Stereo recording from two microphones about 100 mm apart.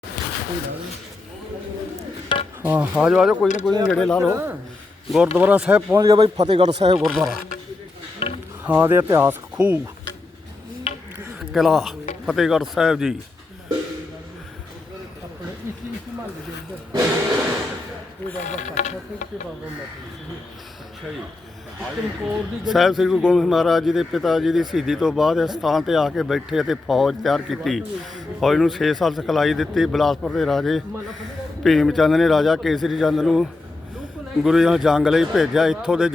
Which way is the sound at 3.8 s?
10° left (ahead or behind).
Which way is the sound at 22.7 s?
5° right (ahead or behind).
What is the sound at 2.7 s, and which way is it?
Speech, 15° right (ahead or behind).